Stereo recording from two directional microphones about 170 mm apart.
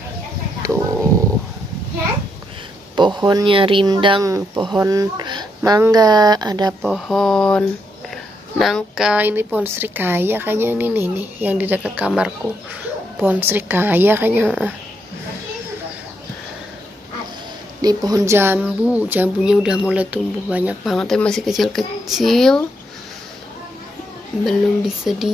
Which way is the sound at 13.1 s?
10° right (ahead or behind).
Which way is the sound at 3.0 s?
25° right (ahead or behind).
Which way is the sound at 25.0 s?
5° right (ahead or behind).